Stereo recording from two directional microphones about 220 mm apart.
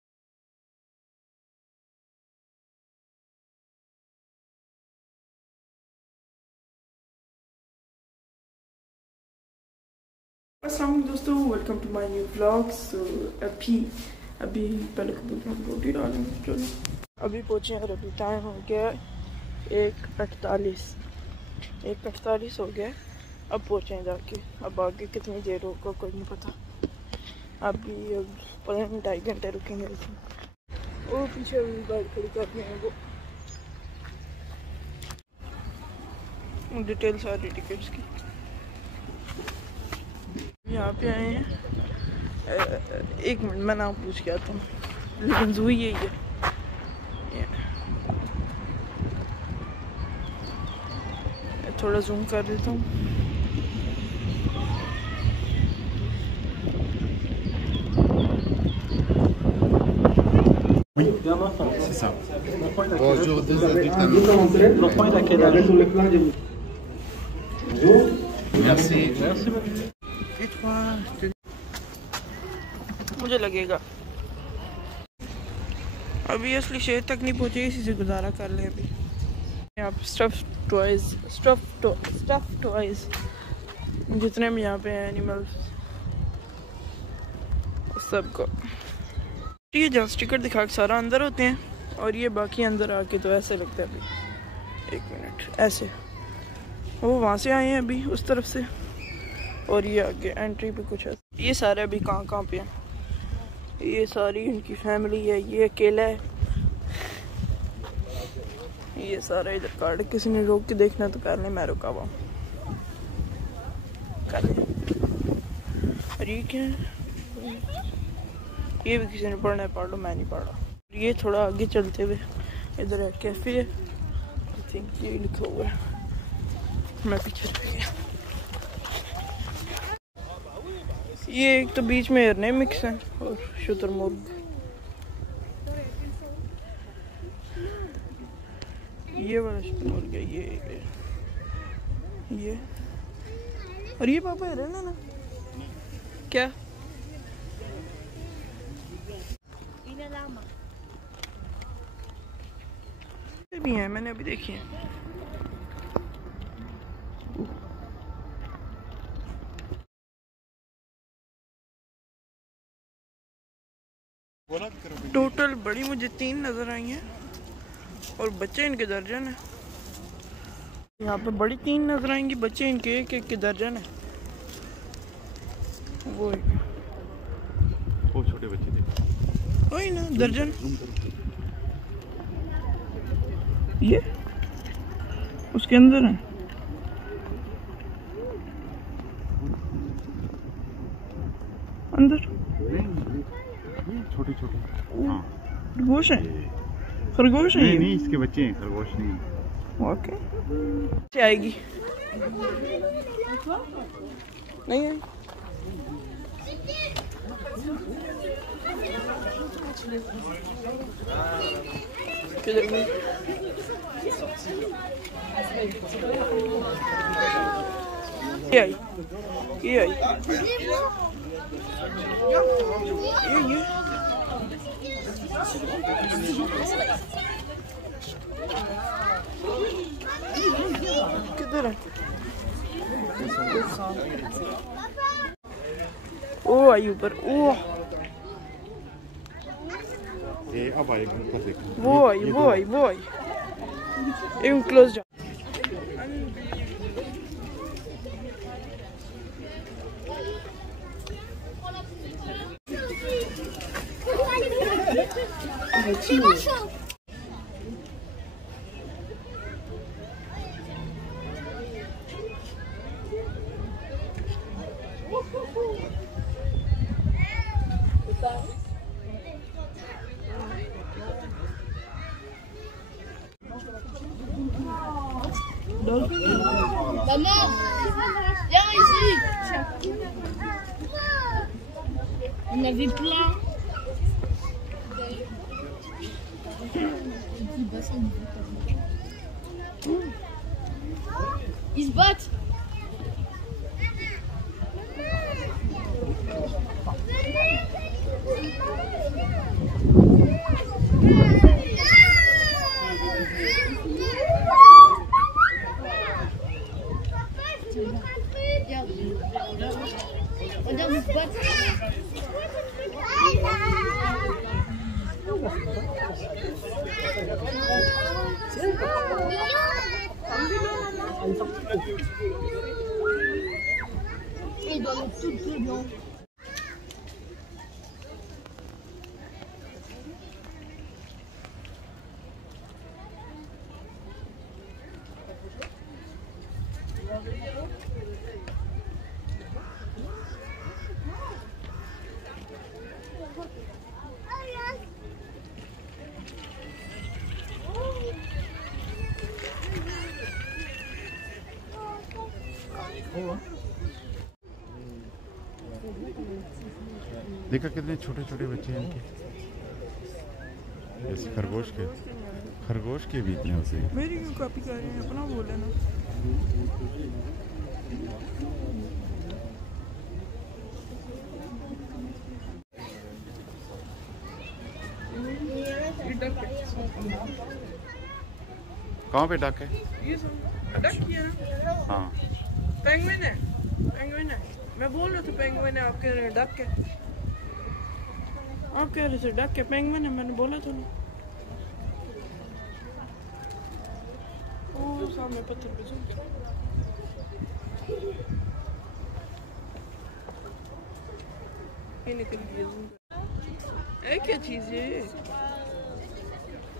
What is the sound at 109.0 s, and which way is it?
Speech, 10° left (ahead or behind).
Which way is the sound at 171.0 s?
15° left (ahead or behind).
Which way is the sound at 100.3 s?
10° right (ahead or behind).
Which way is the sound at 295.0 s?
40° left (ahead or behind).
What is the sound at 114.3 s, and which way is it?
Speech, 5° left (ahead or behind).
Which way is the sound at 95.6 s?
10° left (ahead or behind).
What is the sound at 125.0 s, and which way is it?
Speech, 20° left (ahead or behind).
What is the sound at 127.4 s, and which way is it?
Speech, 20° left (ahead or behind).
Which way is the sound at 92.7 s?
20° left (ahead or behind).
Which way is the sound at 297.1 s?
40° left (ahead or behind).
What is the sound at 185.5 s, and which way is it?
Speech, 5° left (ahead or behind).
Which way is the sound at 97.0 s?
5° left (ahead or behind).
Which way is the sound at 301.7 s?
35° right (ahead or behind).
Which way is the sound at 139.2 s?
10° right (ahead or behind).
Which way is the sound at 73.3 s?
5° left (ahead or behind).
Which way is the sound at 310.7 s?
35° left (ahead or behind).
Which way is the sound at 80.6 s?
20° right (ahead or behind).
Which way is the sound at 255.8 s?
45° left (ahead or behind).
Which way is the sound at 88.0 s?
5° right (ahead or behind).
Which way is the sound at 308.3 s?
35° left (ahead or behind).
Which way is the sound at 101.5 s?
Centre (ahead or behind).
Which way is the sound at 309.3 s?
5° right (ahead or behind).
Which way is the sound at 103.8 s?
10° right (ahead or behind).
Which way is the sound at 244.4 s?
5° left (ahead or behind).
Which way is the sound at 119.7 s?
15° right (ahead or behind).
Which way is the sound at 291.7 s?
30° right (ahead or behind).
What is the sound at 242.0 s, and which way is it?
Speech, 5° left (ahead or behind).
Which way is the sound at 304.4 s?
5° left (ahead or behind).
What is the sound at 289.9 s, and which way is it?
Speech, 40° left (ahead or behind).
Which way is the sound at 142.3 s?
5° right (ahead or behind).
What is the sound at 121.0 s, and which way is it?
Speech, 5° left (ahead or behind).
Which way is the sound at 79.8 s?
Centre (ahead or behind).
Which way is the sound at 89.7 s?
Centre (ahead or behind).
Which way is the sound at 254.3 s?
40° left (ahead or behind).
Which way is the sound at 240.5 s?
40° right (ahead or behind).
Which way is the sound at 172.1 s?
10° right (ahead or behind).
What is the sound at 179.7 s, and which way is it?
Speech, 10° right (ahead or behind).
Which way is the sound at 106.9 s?
Centre (ahead or behind).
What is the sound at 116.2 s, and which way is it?
Speech, centre (ahead or behind).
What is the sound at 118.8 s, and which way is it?
Speech, 5° right (ahead or behind).